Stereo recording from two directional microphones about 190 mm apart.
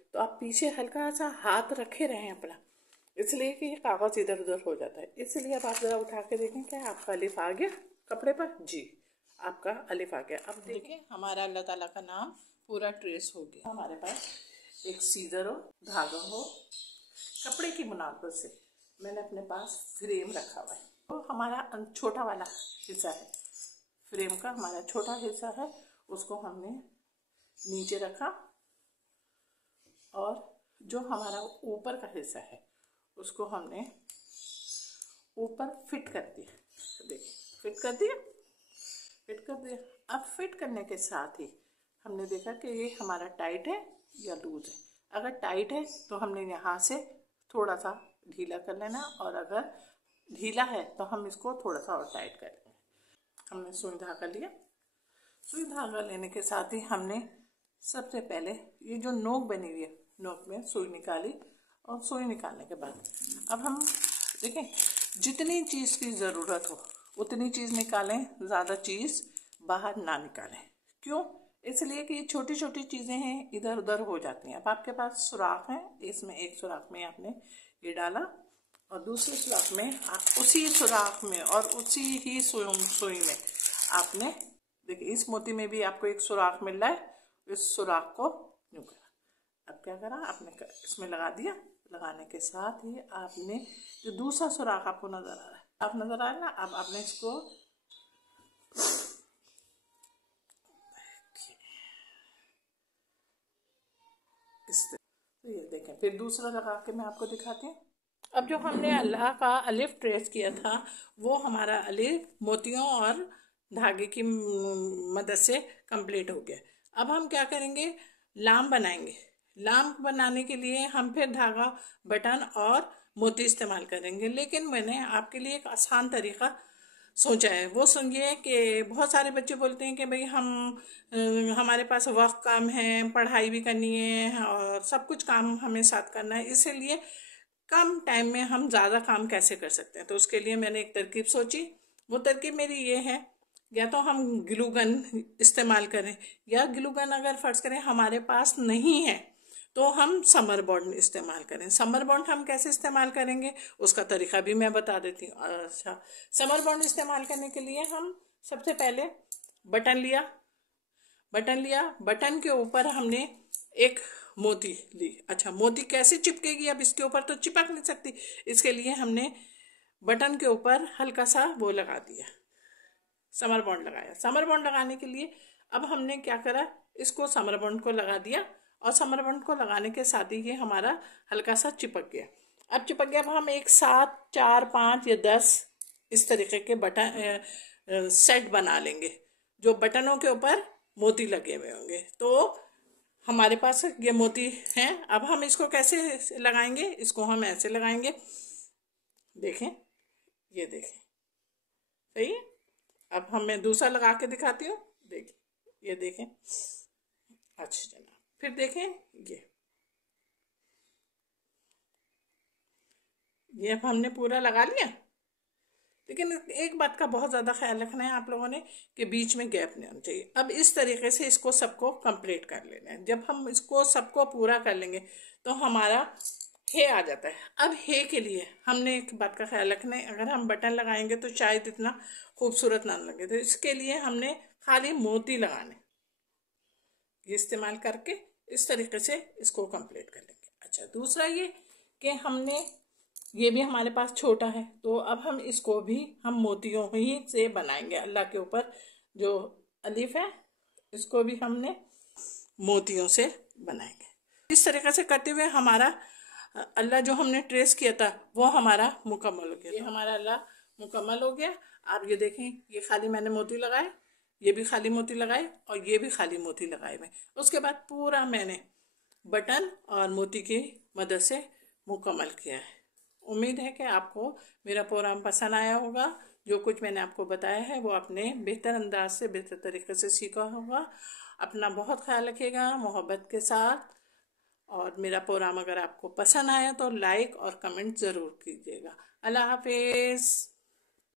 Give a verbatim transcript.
तो आप पीछे हल्का सा हाथ रखे रहें अपना, इसलिए कि ये कागज़ इधर उधर हो जाता है। इसलिए अब आप ज़रा उठा के देखें क्या आपका अलिफ आ गया कपड़े पर। जी आपका अलिफ आ गया। अब देखिए हमारा अल्लाह ताला का नाम पूरा ट्रेस हो गया। हमारे पास एक सीजर हो, धागा हो, कपड़े की मुनासबत से मैंने अपने पास फ्रेम रखा हुआ है। तो हमारा छोटा वाला हिस्सा है फ्रेम का, हमारा छोटा हिस्सा है, उसको हमने नीचे रखा और जो हमारा ऊपर का हिस्सा है उसको हमने ऊपर फिट कर दिया। देखिए फिट कर दिया, फिट कर दिया। अब फिट करने के साथ ही हमने देखा कि ये हमारा टाइट है या लूज है। अगर टाइट है तो हमने यहाँ से थोड़ा सा ढीला कर लेना, और अगर ढीला है तो हम इसको थोड़ा सा और टाइट कर लेंगे। हमने सुई धागा लिया, सुई धागा लेने के साथ ही हमने सबसे पहले ये जो नोक बनी हुई है, नोक में सुई निकाली, और सुई निकालने के बाद अब हम देखें जितनी चीज़ की ज़रूरत हो उतनी चीज़ निकालें, ज़्यादा चीज़ बाहर ना निकालें। क्यों? इसलिए कि ये छोटी छोटी चीज़ें हैं, इधर उधर हो जाती हैं। अब आपके पास सुराख है, इसमें एक सुराख में आपने ये डाला और दूसरे सुराख में उसी सुराख में और उसी ही सुई सुई में आपने देखिए इस मोती में भी आपको एक सुराख मिल रहा है, इस सुराख को यूँ करा। अब क्या करा आपने इसमें लगा दिया। लगाने के साथ ही आपने जो दूसरा सुराख आपको नज़र आ रहा है, आप नज़र आ रहा है ना, अब आपने इसको इस तो ये देखें, फिर दूसरा लगा के मैं आपको दिखाती हूँ। अब जो हमने अल्लाह का अलिफ ट्रेस किया था वो हमारा अलिफ मोतियों और धागे की मदद से कंप्लीट हो गया। अब हम क्या करेंगे, लाम बनाएंगे। लाम बनाने के लिए हम फिर धागा, बटन और मोती इस्तेमाल करेंगे, लेकिन मैंने आपके लिए एक आसान तरीका सोचा है। वो सुनिए कि बहुत सारे बच्चे बोलते हैं कि भाई हम हमारे पास वक्त कम है, पढ़ाई भी करनी है और सब कुछ काम हमें साथ करना है, इसलिए कम टाइम में हम ज़्यादा काम कैसे कर सकते हैं। तो उसके लिए मैंने एक तरकीब सोची। वो तरकीब मेरी ये है, या तो हम ग्लू गन इस्तेमाल करें, या ग्लू गन अगर फ़र्ज़ करें हमारे पास नहीं है तो हम समर बॉन्ड इस्तेमाल करें। समर बॉन्ड हम कैसे इस्तेमाल करेंगे उसका तरीका भी मैं बता देती हूँ। अच्छा, समर बॉन्ड इस्तेमाल करने के लिए हम सबसे पहले बटन लिया, बटन लिया बटन के ऊपर हमने एक मोती ली। अच्छा, मोती कैसे चिपकेगी, अब इसके ऊपर तो चिपक नहीं सकती, इसके लिए हमने बटन के ऊपर हल्का सा वो लगा दिया, समर बॉन्ड लगाया। समर बॉन्ड लगाने के लिए अब हमने क्या करा, इसको समर बॉन्ड को लगा दिया, और समर बॉन्ड को लगाने के साथ ही ये हमारा हल्का सा चिपक गया। अब चिपक गया, अब हम एक सात चार पाँच या दस इस तरीके के बटन सेट बना लेंगे जो बटनों के ऊपर मोती लगे हुए होंगे। तो हमारे पास ये मोती हैं। अब हम इसको कैसे लगाएंगे, इसको हम ऐसे लगाएंगे, देखें ये देखें, सही है। अब हम मैं दूसरा लगा के दिखाती हूँ, देखिए ये देखें। अच्छा जनाब, फिर देखें ये ये अब हमने पूरा लगा लिया, लेकिन एक बात का बहुत ज़्यादा ख्याल रखना है आप लोगों ने कि बीच में गैप नहीं होना चाहिए। अब इस तरीके से इसको सबको कंप्लीट कर लेना है। जब हम इसको सबको पूरा कर लेंगे तो हमारा हे आ जाता है। अब हे के लिए हमने एक बात का ख्याल रखना है, अगर हम बटन लगाएंगे तो शायद इतना खूबसूरत ना लगे, तो इसके लिए हमने खाली मोती लगाने, ये इस्तेमाल करके इस तरीके से इसको कंप्लीट कर लेंगे। अच्छा, दूसरा ये कि हमने ये भी हमारे पास छोटा है, तो अब हम इसको भी हम मोतियों ही से बनाएंगे। अल्लाह के ऊपर जो अलिफ है इसको भी हमने मोतियों से बनाएंगे। इस तरीके से करते हुए हमारा अल्लाह जो हमने ट्रेस किया था वो हमारा मुकम्मल हो गया। ये हमारा अल्लाह मुकम्मल हो गया। आप ये देखें, ये खाली मैंने मोती लगाए, ये भी खाली मोती लगाए और ये भी खाली मोती लगाए हुए। उसके बाद पूरा मैंने बटन और मोती की मदद से मुकम्मल किया है। उम्मीद है कि आपको मेरा प्रोग्राम पसंद आया होगा। जो कुछ मैंने आपको बताया है वो आपने बेहतर अंदाज से, बेहतर तरीके से सीखा होगा। अपना बहुत ख्याल रखिएगा मोहब्बत के साथ, और मेरा प्रोग्राम अगर आपको पसंद आया तो लाइक और कमेंट ज़रूर कीजिएगा। अल्लाह हाफिज़।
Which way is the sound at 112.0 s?
45° left (ahead or behind).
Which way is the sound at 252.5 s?
50° left (ahead or behind).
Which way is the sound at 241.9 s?
25° left (ahead or behind).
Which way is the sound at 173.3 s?
40° left (ahead or behind).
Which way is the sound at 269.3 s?
50° left (ahead or behind).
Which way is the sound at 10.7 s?
35° left (ahead or behind).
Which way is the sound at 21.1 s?
5° left (ahead or behind).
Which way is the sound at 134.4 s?
50° left (ahead or behind).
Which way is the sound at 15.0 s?
15° left (ahead or behind).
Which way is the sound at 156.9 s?
35° left (ahead or behind).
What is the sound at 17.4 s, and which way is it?
A woman's voice, 10° left (ahead or behind).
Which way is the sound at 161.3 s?
45° left (ahead or behind).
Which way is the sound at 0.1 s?
5° left (ahead or behind).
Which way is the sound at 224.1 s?
50° left (ahead or behind).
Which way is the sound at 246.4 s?
30° left (ahead or behind).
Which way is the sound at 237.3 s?
45° left (ahead or behind).